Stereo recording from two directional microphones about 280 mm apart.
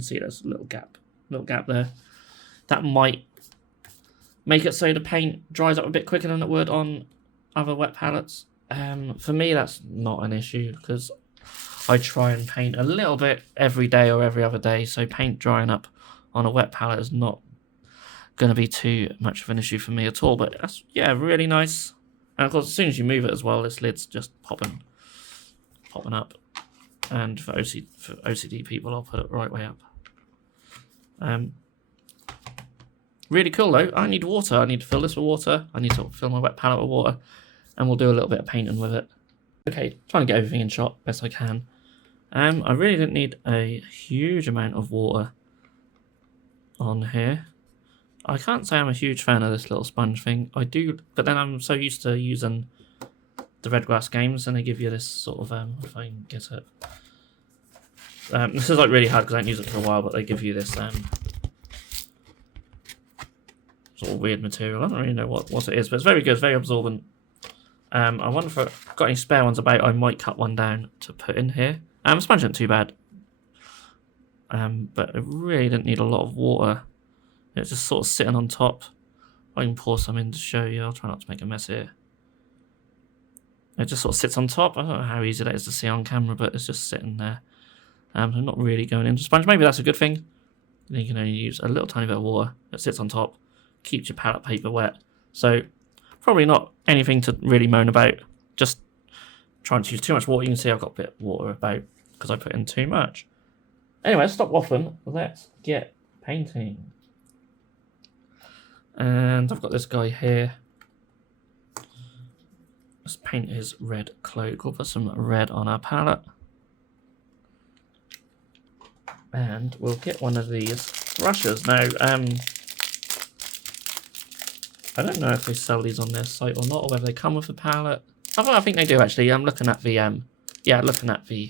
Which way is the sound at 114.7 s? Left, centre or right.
Right.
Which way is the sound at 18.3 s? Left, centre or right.
Right.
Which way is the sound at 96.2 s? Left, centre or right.
Right.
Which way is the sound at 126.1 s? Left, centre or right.
Right.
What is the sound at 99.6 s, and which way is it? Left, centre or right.
Speech, right.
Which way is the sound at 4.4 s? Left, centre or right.
Centre.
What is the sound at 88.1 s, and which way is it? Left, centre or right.
Speech, right.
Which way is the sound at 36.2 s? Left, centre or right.
Right.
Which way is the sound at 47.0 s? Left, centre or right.
Right.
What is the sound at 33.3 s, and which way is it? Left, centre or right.
Speech, right.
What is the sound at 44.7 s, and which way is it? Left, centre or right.
Speech, right.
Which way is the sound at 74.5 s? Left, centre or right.
Right.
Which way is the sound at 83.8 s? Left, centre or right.
Right.